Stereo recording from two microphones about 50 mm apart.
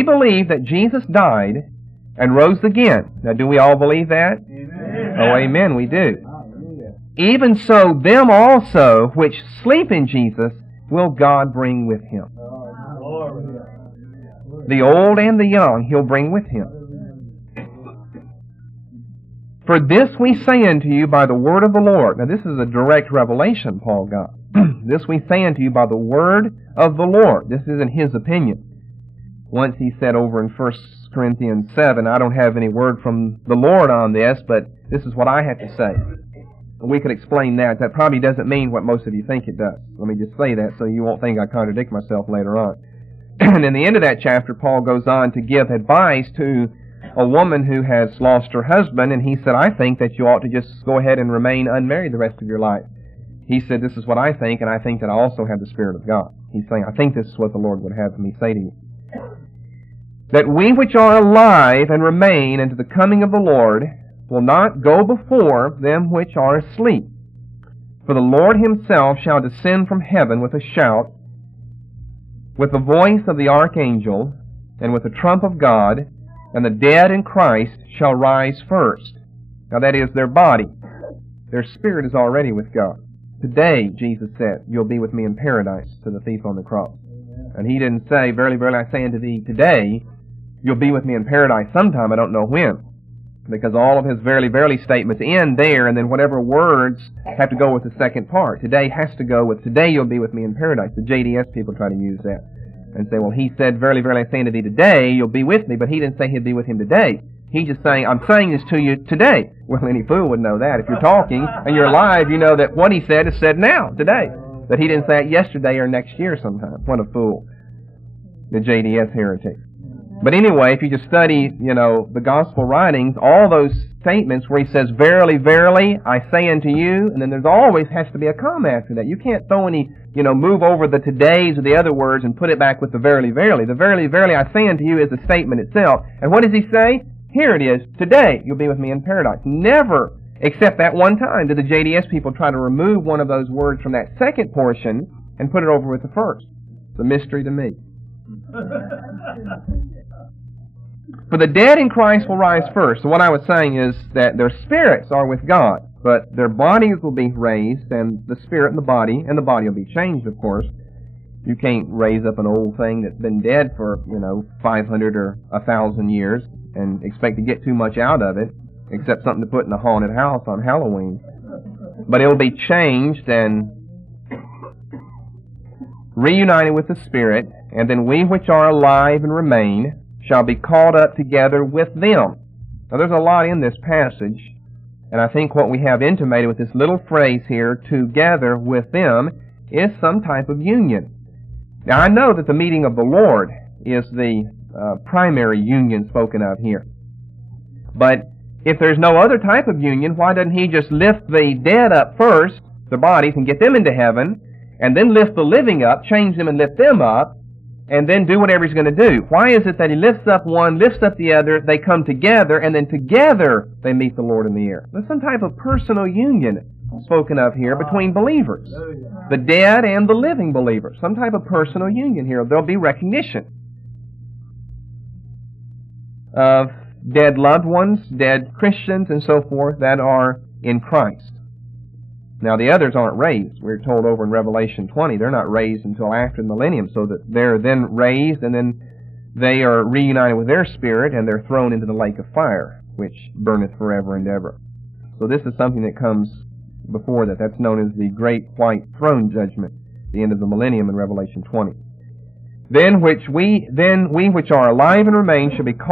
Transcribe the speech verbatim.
We believe that Jesus died and rose again. Now, do we all believe that? Amen. Oh, amen, we do. Even so, them also which sleep in Jesus will God bring with Him. The old and the young He'll bring with Him. For this we say unto you by the word of the Lord. Now, this is a direct revelation Paul got. This we say unto you by the word of the Lord. This isn't his opinion. Once he said over in First Corinthians seven, I don't have any word from the Lord on this, but this is what I have to say. We could explain that. That probably doesn't mean what most of you think it does. Let me just say that so you won't think I contradict myself later on. And in the end of that chapter, Paul goes on to give advice to a woman who has lost her husband, and he said, I think that you ought to just go ahead and remain unmarried the rest of your life. He said, this is what I think, and I think that I also have the Spirit of God. He's saying, I think this is what the Lord would have me say to you. That we which are alive and remain unto the coming of the Lord will not go before them which are asleep. For the Lord Himself shall descend from heaven with a shout, with the voice of the archangel, and with the trump of God, and the dead in Christ shall rise first. Now that is their body. Their spirit is already with God. Today, Jesus said, you'll be with me in paradise, to the thief on the cross. And He didn't say, verily, verily, I say unto thee, today, you'll be with me in paradise sometime, I don't know when. Because all of His verily, verily statements end there, and then whatever words have to go with the second part. Today has to go with, today you'll be with me in paradise. The J D S people try to use that. And say, well, He said, verily, verily, I say unto thee, today you'll be with me, but He didn't say He'd be with him today. He's just saying, I'm saying this to you today. Well, any fool would know that. If you're talking and you're alive, you know that what He said is said now, today. But He didn't say it yesterday or next year sometime. What a fool. The J D S heretic. But anyway, if you just study, you know, the gospel writings, all those statements where He says, verily, verily, I say unto you, and then there's always has to be a comma after that. You can't throw any, you know, move over the todays or the other words and put it back with the verily, verily. The verily, verily, I say unto you is the statement itself. And what does He say? Here it is. Today you'll be with me in paradise. Never, except that one time, did the J D S people try to remove one of those words from that second portion and put it over with the first. It's a mystery to me. For the dead in Christ will rise first. So what I was saying is that their spirits are with God, but their bodies will be raised, and the spirit and the body, and the body will be changed, of course. You can't raise up an old thing that's been dead for, you know, five hundred or a thousand years and expect to get too much out of it, except something to put in a haunted house on Halloween. But it will be changed and reunited with the Spirit, and then we which are alive and remain shall be caught up together with them. Now there's a lot in this passage, and I think what we have intimated with this little phrase here, together with them, is some type of union. Now I know that the meeting of the Lord is the uh, primary union spoken of here. But if there's no other type of union, why doesn't He just lift the dead up first, the bodies, and get them into heaven, and then lift the living up, change them and lift them up, and then do whatever He's going to do? Why is it that He lifts up one, lifts up the other, they come together, and then together they meet the Lord in the air? There's some type of personal union spoken of here between believers, the dead and the living believers. Some type of personal union here. There'll be recognition of dead loved ones, dead Christians, and so forth that are in Christ. Now the others aren't raised. We're told over in Revelation twenty they're not raised until after the millennium, so that they're then raised and then they are reunited with their spirit and they're thrown into the lake of fire, which burneth forever and ever. So this is something that comes before that. That's known as the Great White Throne Judgment, the end of the millennium in Revelation twenty. Then which we then we which are alive and remain shall be called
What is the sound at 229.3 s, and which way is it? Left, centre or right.
Speech, centre.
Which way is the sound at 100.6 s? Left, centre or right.
Left.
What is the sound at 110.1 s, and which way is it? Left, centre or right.
Speech, centre.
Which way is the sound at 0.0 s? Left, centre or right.
Centre.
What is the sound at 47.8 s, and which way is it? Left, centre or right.
Speech, left.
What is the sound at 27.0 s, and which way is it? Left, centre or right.
Speech, centre.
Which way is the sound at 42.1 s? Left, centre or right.
Centre.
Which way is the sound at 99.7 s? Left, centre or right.
Centre.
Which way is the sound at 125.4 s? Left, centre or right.
Left.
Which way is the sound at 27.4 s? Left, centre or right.
Left.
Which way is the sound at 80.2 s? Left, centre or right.
Left.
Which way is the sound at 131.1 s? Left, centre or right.
Left.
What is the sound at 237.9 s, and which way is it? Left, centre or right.
Speech, left.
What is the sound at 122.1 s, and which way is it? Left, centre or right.
Speech, centre.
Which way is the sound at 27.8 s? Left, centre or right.
Centre.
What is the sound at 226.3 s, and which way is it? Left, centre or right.
Speech, left.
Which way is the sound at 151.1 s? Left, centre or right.
Left.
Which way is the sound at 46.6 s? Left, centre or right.
Centre.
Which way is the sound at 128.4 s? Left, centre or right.
Centre.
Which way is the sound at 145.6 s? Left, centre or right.
Left.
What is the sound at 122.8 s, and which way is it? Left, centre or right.
Speech, left.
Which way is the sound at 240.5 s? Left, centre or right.
Left.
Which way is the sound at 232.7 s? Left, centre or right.
Centre.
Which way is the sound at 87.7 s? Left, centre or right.
Centre.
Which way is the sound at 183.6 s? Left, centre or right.
Left.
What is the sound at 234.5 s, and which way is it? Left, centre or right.
Speech, left.